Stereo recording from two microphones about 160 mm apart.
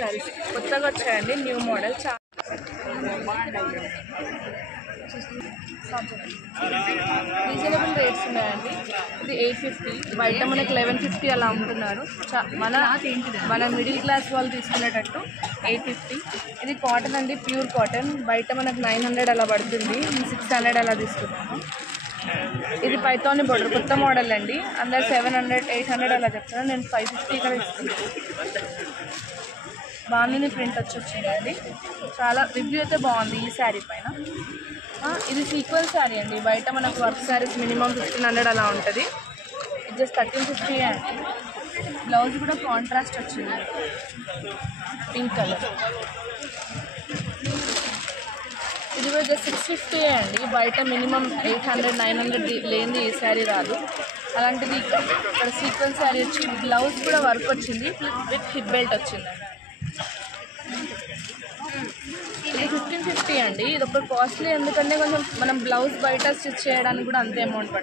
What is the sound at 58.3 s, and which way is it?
Speech, 40° right (ahead or behind).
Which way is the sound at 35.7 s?
25° right (ahead or behind).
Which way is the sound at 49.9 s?
30° right (ahead or behind).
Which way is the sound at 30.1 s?
10° left (ahead or behind).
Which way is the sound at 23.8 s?
5° right (ahead or behind).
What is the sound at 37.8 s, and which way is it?
Speech, 10° right (ahead or behind).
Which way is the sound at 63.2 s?
40° right (ahead or behind).